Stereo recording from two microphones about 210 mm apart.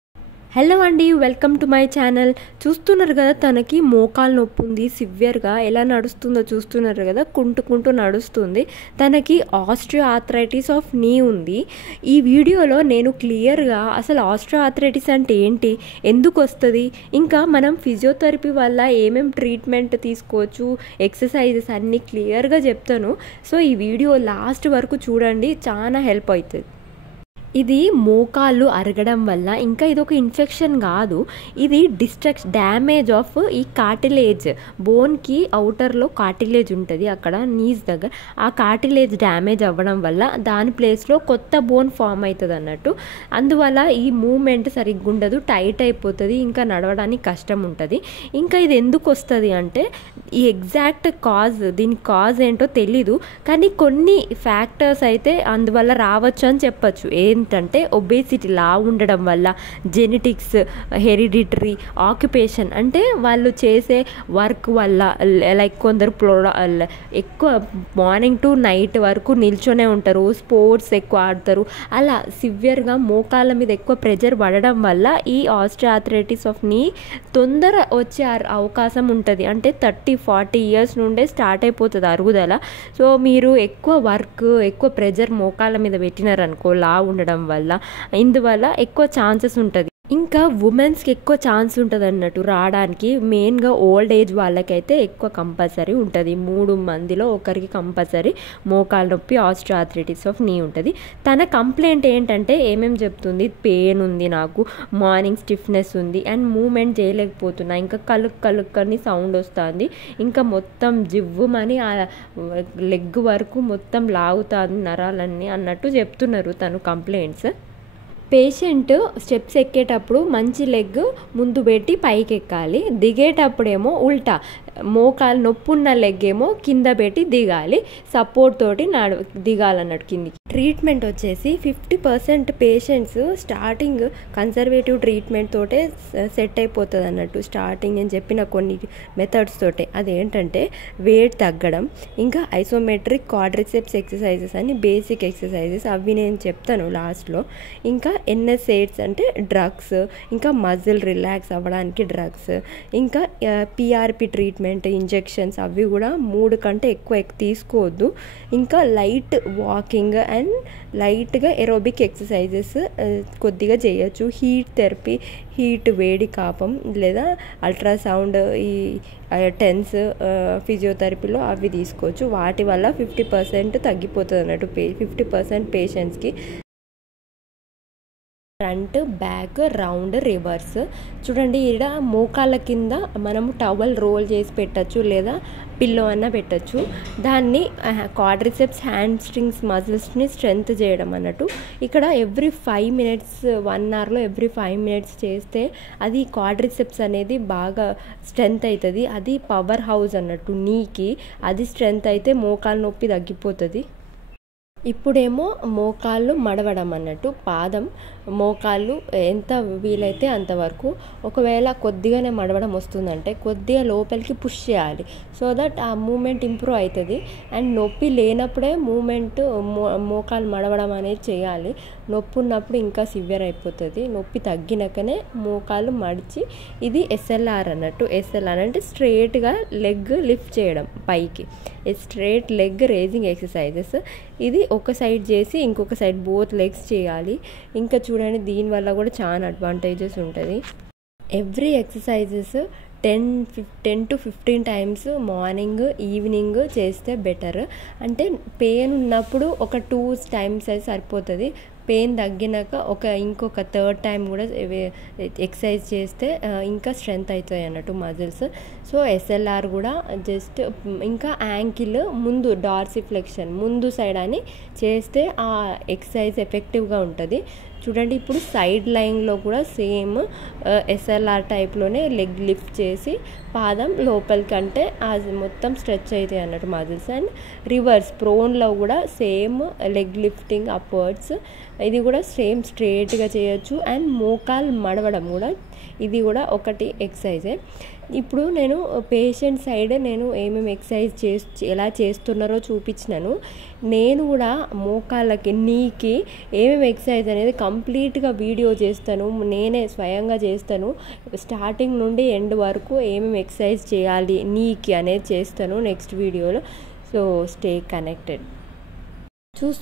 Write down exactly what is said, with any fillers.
Hello అండి, welcome to my channel. చూస్తున్నారు కదా, తనకి మోకాలు నొప్పి ఉంది సివియర్గా. ఎలా నడుస్తుందో చూస్తున్నారు కదా, కుంటుకుంటూ నడుస్తుంది. తనకి ఆస్ట్రియో ఆర్థరైటిస్ ఆఫ్ నీ ఉంది. ఈ వీడియోలో నేను క్లియర్గా అసలు ఆస్ట్రియో ఆర్థరైటిస్ అంటే ఏంటి, ఎందుకు వస్తుంది, ఇంకా మనం ఫిజియోథెరపీ వల్ల ఏమేమి ట్రీట్మెంట్ తీసుకోవచ్చు, ఎక్సర్సైజెస్ అన్నీ క్లియర్గా చెప్తాను. సో ఈ వీడియో లాస్ట్ వరకు చూడండి, చాలా హెల్ప్ అవుతుంది. ఇది మోకాళ్ళు అరగడం వల్ల, ఇంకా ఇది ఒక ఇన్ఫెక్షన్ కాదు, ఇది డిస్ట్రక్ట్ డ్యామేజ్ ఆఫ్ ఈ కార్టిలేజ్, బోన్కి అవుటర్లో కార్టిలేజ్ ఉంటుంది అక్కడ నీస్ దగ్గర. ఆ కార్టిలేజ్ డ్యామేజ్ అవ్వడం వల్ల దాని ప్లేస్లో కొత్త బోన్ ఫామ్ అవుతుంది అన్నట్టు. అందువల్ల ఈ మూమెంట్ సరిగ్గా ఉండదు, టైట్ అయిపోతుంది, ఇంకా నడవడానికి కష్టం ఉంటుంది. ఇంకా ఇది ఎందుకు వస్తుంది అంటే, ఈ ఎగ్జాక్ట్ కాజ్, దీని కాజ్ ఏంటో తెలీదు, కానీ కొన్ని ఫ్యాక్టర్స్ అయితే అందువల్ల రావచ్చు అని చెప్పచ్చు. ఏంటంటే ఒబేసిటీ, లావు ఉండడం వల్ల, జెనెటిక్స్, హెరిడిటరీ, ఆక్యుపేషన్ అంటే వాళ్ళు చేసే వర్క్ వల్ల, లైక్ కొందరు ప్రొడా ఎక్కువ మార్నింగ్ టు నైట్ వరకు నిల్చొనే ఉంటారు, స్పోర్ట్స్ ఎక్కువ ఆడతారు, అలా సివియర్గా మోకాళ్ళ మీద ఎక్కువ ప్రెజర్ పడడం వల్ల ఈ ఆస్ట్రియో ఆర్థరైటిస్ ఆఫ్ నీ తొందర వచ్చే అవకాశం ఉంటుంది. అంటే థర్టీ ఫార్టీ ఇయర్స్ నుండే స్టార్ట్ అయిపోతుంది అరుగుదల. సో మీరు ఎక్కువ వర్క్, ఎక్కువ ప్రెజర్ మోకాళ్ళ మీద పెట్టినారనుకో లావు ఉండడం వల్ల, ఇందువల్ల ఎక్కువ ఛాన్సెస్ ఉంటుంది. ఇంకా ఉమెన్స్కి ఎక్కువ ఛాన్స్ ఉంటుంది అన్నట్టు రావడానికి. మెయిన్గా ఓల్డ్ ఏజ్ వాళ్ళకైతే ఎక్కువ కంపల్సరీ ఉంటుంది. మూడు మందిలో ఒకరికి కంపల్సరీ మోకాలు నొప్పి, ఆస్ట్రియో ఆర్థరైటిస్ ఆఫ్ నీ ఉంటుంది. తన కంప్లైంట్ ఏంటంటే ఏమేమి చెప్తుంది, పెయిన్ ఉంది నాకు, మార్నింగ్ స్టిఫ్నెస్ ఉంది, అండ్ మూమెంట్ చేయలేకపోతున్నా, ఇంకా కలుక్ కలుక్ అని సౌండ్ వస్తుంది, ఇంకా మొత్తం జివ్వుమని ఆ లెగ్ వరకు మొత్తం లాగుతుంది నరాలన్నీ అన్నట్టు చెప్తున్నారు తను కంప్లైంట్స్. పేషెంట్ స్టెప్స్ ఎక్కేటప్పుడు మంచి లెగ్ ముందు పెట్టి పైకి ఎక్కాలి, దిగేటప్పుడేమో ఉల్టా మోకాలు నొప్పి ఉన్న లెగ్ ఏమో కింద పెట్టి దిగాలి, సపోర్ట్ తోటి నడు దిగాలన్నట్టు కిందికి. ట్రీట్మెంట్ వచ్చేసి fifty percent patients starting conservative treatment తోటే సెట్ అయిపోతుంది అన్నట్టు. స్టార్టింగ్ అని చెప్పిన కొన్ని మెథడ్స్ తోటే, అదేంటంటే వెయిట్ తగ్గడం, ఇంకా ఐసోమెట్రిక్ క్వాడ్రిసెప్స్ ఎక్సర్సైజెస్ అని బేసిక్ ఎక్సర్సైజెస్, అవి నేను చెప్తాను లాస్ట్లో. ఇంకా ఎన్ఎస్ఏడ్స్ అంటే డ్రగ్స్, ఇంకా మజిల్ రిలాక్స్ అవ్వడానికి డ్రగ్స్, ఇంకా పిఆర్పి ట్రీట్మెంట్, ఇంజెక్షన్స్, అవి కూడా మూడు కంటే ఎక్కువ తీసుకోవద్దు. ఇంకా లైట్ వాకింగ్ అండ్ లైట్గా ఎరోబిక్ ఎక్సర్సైజెస్ కొద్దిగా చేయొచ్చు. హీట్ థెరపీ, హీట్ వేడి కాపం లేదా అల్ట్రాసౌండ్, ఈ టెన్స్ ఫిజియోథెరపీలో అవి తీసుకోవచ్చు. వాటి వల్ల ఫిఫ్టీ పర్సెంట్ తగ్గిపోతుంది అన్నట్టు పే ఫిఫ్టీ పర్సెంట్ పేషెంట్స్కి. Front, back, round, reverse. చూడండి ఇక్కడ మోకాళ్ళ కింద మనము టవల్ రోల్ చేసి పెట్టచ్చు లేదా పిల్లో అన్న పెట్టచ్చు. దాన్ని క్వాడ్రిసెప్స్ హ్యాండ్ స్ట్రింగ్స్ మజిల్స్ని స్ట్రెంత్ చేయడం అన్నట్టు. ఇక్కడ ఎవ్రీ ఫైవ్ మినిట్స్ వన్ అవర్లో ఎవ్రీ ఫైవ్ మినిట్స్ చేస్తే అది క్వాడ్రిసెప్స్ అనేది బాగా స్ట్రెంత్ అవుతుంది. అది పవర్ హౌస్ అన్నట్టు నీకి. అది స్ట్రెంత్ అయితే మోకాలు నొప్పి తగ్గిపోతుంది. ఇప్పుడేమో మోకాళ్ళు మడవడం అన్నట్టు. పాదం మోకాళ్ళు ఎంత వీలైతే అంతవరకు, ఒకవేళ కొద్దిగానే మడవడం వస్తుందంటే కొద్దిగా లోపలికి పుష్ చేయాలి, సో దట్ ఆ మూమెంట్ ఇంప్రూవ్ అవుతుంది. అండ్ నొప్పి లేనప్పుడే మూమెంట్ మో మోకాలు మడవడం అనేది చేయాలి. నొప్పి ఉన్నప్పుడు ఇంకా సివియర్ అయిపోతుంది. నొప్పి తగ్గినాకనే మోకాళ్ళు మడిచి, ఇది ఎస్ఎల్ఆర్ అన్నట్టు. ఎస్ఎల్ఆర్ అంటే స్ట్రేట్గా లెగ్ లిఫ్ట్ చేయడం పైకి, స్ట్రేట్ లెగ్ రేజింగ్ ఎక్సర్సైజెస్. ఇది ఒక సైడ్ చేసి ఇంకొక సైడ్ బోత్ లెగ్స్ చేయాలి. ఇంకా చూడండి దీనివల్ల కూడా చాలా అడ్వాంటేజెస్ ఉంటుంది. Every exercises ten fif ten to fifteen times morning evening చేస్తే బెటర్. అంటే పెయిన్ ఉన్నప్పుడు ఒక టూ టైమ్స్ అయితే సరిపోతుంది. పెయిన్ తగ్గినాక ఒక ఇంకొక థర్డ్ టైం కూడా ఎక్సర్సైజ్ చేస్తే ఇంకా స్ట్రెంత్ అవుతాయి అన్నట్టు మజిల్స్. సో ఎస్ఎల్ఆర్ కూడా జస్ట్ ఇంకా యాంకిల్ ముందు డార్సిఫ్లెక్షన్ ముందు సైడ్ అని చేస్తే ఆ ఎక్సర్సైజ్ ఎఫెక్టివ్గా ఉంటుంది. చూడండి ఇప్పుడు సైడ్ లైన్లో కూడా సేమ్ ఎస్ఎల్ఆర్ టైప్లోనే లెగ్ లిఫ్ట్ చేసి పాదం లోపలికి అంటే అది మొత్తం స్ట్రెచ్ అవుతాయి అన్నట్టు మజిల్స్. అండ్ రివర్స్ ప్రోన్లో కూడా సేమ్ లెగ్ లిఫ్టింగ్ అప్వర్డ్స్, ఇది కూడా సేమ్ స్ట్రేట్గా చేయొచ్చు. అండ్ మోకాలు మడవడం కూడా ఇది కూడా ఒకటి ఎక్సర్సైజే. ఇప్పుడు నేను పేషెంట్ సైడ్ నేను ఏమేమి ఎక్సర్సైజ్ చేసి ఎలా చేస్తున్నారో చూపించినాను. నేను కూడా మోకాళ్ళకి నీకి ఏమేమి ఎక్సర్సైజ్ అనేది కంప్లీట్గా వీడియో చేస్తాను, నేనే స్వయంగా చేస్తాను. స్టార్టింగ్ నుండి ఎండ్ వరకు ఏమేమి ఎక్సర్సైజ్ చేయాలి నీకి అనేది చేస్తాను నెక్స్ట్ వీడియోలో. So stay connected. చూస్తూ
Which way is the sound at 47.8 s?
45° right (ahead or behind).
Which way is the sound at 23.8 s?
50° right (ahead or behind).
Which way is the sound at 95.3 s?
55° right (ahead or behind).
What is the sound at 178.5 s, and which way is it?
A woman's voice, 30° right (ahead or behind).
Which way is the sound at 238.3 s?
35° right (ahead or behind).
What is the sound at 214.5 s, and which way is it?
A woman's voice, 30° right (ahead or behind).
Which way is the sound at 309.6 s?
25° right (ahead or behind).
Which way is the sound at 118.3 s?
25° right (ahead or behind).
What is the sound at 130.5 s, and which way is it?
Speech, 40° right (ahead or behind).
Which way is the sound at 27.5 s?
40° right (ahead or behind).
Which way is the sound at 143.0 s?
45° right (ahead or behind).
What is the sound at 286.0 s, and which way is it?
A woman's voice, 35° right (ahead or behind).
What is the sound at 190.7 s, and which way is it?
A woman's voice, 40° right (ahead or behind).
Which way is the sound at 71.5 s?
45° right (ahead or behind).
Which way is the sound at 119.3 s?
30° right (ahead or behind).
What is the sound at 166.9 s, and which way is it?
A woman's voice, 45° right (ahead or behind).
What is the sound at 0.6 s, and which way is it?
A woman's voice, 40° right (ahead or behind).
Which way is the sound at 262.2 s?
30° right (ahead or behind).